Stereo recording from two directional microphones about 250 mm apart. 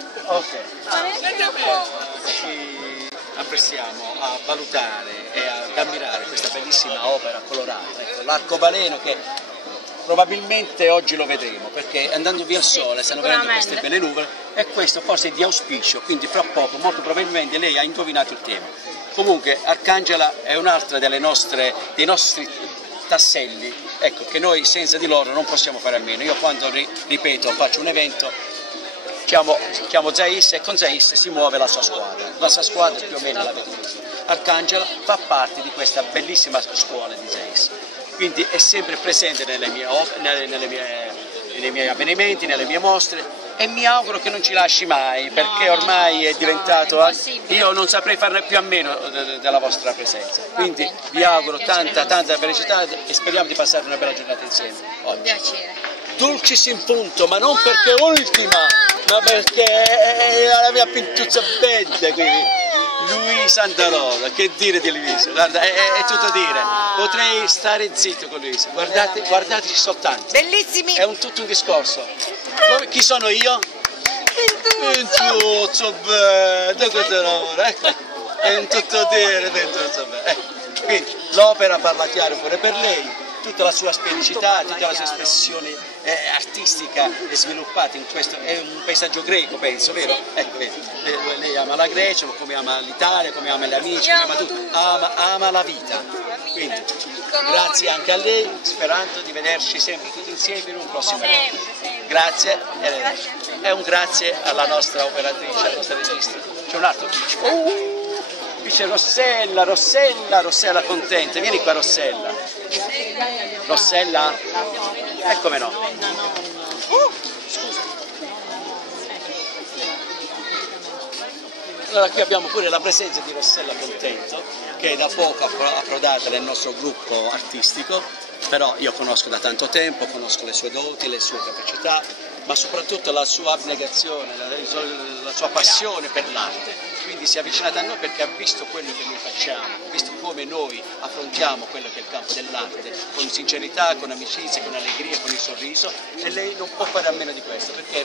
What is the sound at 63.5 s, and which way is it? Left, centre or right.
Speech, centre.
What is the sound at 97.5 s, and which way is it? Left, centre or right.
A man's voice, left.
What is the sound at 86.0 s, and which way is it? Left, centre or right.
Speech, left.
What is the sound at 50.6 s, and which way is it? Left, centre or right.
Speech, centre.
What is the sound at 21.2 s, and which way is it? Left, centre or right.
Speech, left.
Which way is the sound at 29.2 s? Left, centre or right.
Centre.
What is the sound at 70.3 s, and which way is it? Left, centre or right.
A woman's voice, left.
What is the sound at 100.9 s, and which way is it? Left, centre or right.
A man's voice, centre.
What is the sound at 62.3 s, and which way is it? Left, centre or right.
Speech, left.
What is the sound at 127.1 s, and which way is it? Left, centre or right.
A man's voice, left.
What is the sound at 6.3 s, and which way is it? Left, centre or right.
Speech, centre.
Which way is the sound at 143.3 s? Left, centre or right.
Centre.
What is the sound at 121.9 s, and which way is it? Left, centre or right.
Speech, centre.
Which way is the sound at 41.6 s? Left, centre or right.
Centre.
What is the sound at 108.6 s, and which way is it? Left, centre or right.
A man's voice, centre.